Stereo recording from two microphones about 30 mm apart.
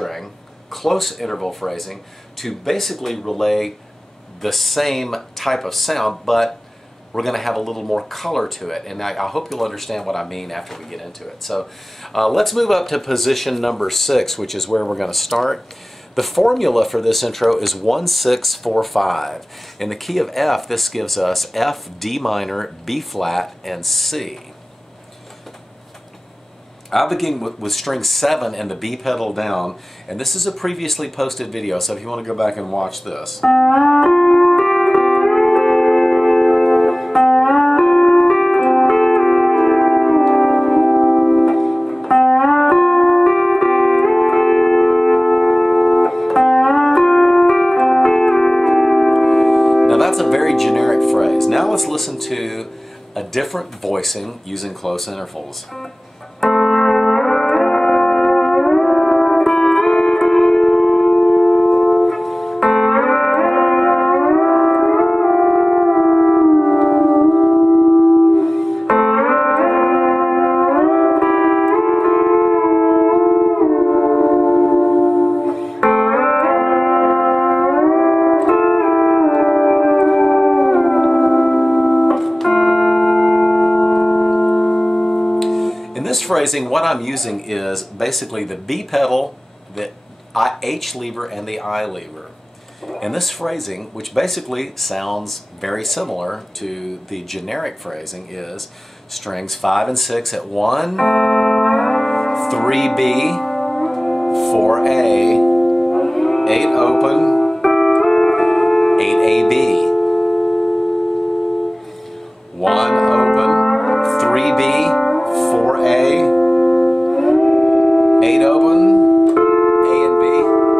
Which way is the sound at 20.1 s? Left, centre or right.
Centre.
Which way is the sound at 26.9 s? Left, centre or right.
Centre.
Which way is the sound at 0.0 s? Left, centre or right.
Centre.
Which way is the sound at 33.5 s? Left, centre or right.
Centre.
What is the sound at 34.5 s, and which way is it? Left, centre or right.
Music, centre.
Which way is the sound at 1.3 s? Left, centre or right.
Centre.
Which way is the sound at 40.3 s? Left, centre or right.
Centre.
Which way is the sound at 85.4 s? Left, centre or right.
Centre.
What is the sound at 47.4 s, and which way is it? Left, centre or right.
Music, centre.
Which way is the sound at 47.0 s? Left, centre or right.
Centre.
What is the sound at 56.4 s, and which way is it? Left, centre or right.
Music, centre.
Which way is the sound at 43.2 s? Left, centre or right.
Centre.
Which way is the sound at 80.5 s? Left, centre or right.
Centre.